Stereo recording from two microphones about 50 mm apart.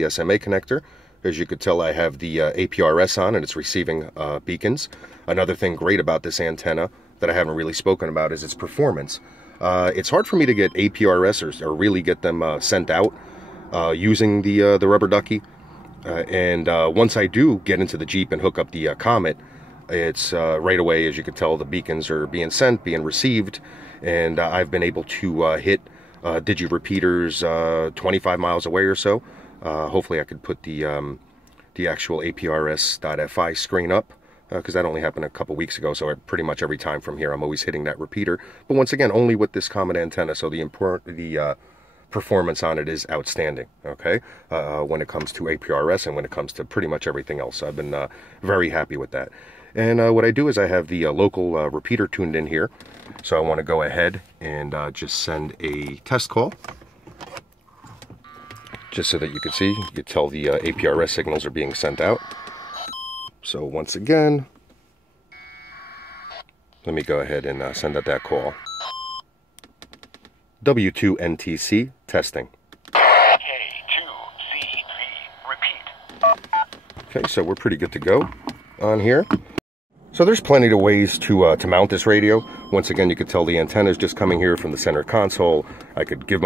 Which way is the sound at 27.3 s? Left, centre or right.
Right.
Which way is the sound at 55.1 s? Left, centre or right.
Centre.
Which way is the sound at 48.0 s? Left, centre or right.
Centre.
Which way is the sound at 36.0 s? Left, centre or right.
Centre.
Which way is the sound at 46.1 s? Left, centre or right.
Centre.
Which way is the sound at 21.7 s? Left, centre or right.
Right.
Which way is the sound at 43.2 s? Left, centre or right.
Right.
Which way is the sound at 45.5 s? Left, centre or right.
Right.